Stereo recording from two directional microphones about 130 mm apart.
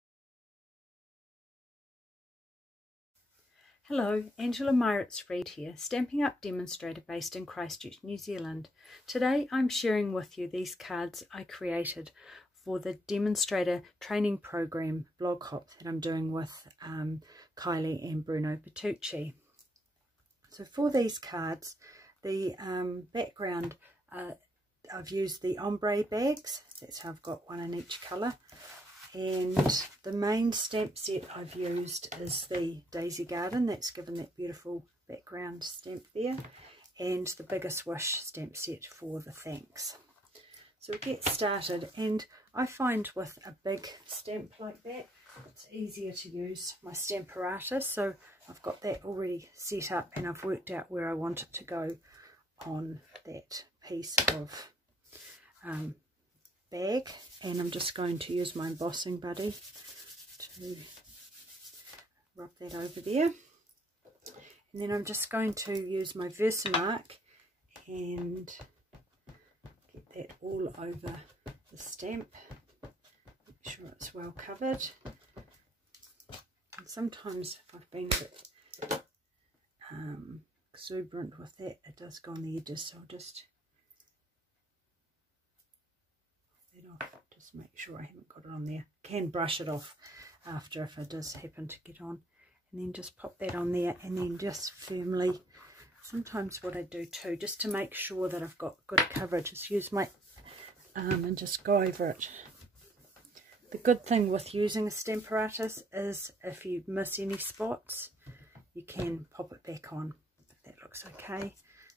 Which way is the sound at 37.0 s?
25° right (ahead or behind).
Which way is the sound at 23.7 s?
15° right (ahead or behind).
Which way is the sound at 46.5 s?
25° right (ahead or behind).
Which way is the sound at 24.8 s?
30° right (ahead or behind).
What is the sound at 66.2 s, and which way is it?
Speech, 20° right (ahead or behind).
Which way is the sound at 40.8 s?
50° right (ahead or behind).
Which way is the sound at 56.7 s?
30° right (ahead or behind).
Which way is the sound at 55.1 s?
10° right (ahead or behind).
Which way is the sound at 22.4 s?
30° right (ahead or behind).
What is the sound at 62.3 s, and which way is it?
Speech, 35° right (ahead or behind).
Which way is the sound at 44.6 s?
50° right (ahead or behind).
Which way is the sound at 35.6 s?
40° right (ahead or behind).